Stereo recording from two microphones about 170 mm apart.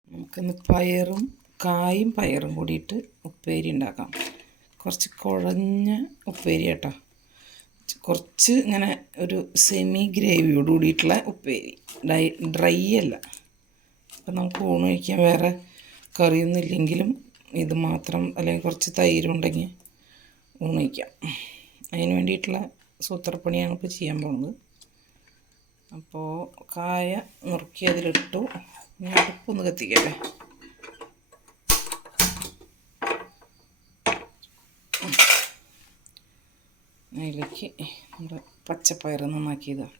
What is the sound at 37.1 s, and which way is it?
Speech, 55° right (ahead or behind).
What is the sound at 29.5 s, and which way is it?
Speech, 55° right (ahead or behind).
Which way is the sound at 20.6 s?
55° right (ahead or behind).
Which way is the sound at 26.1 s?
35° right (ahead or behind).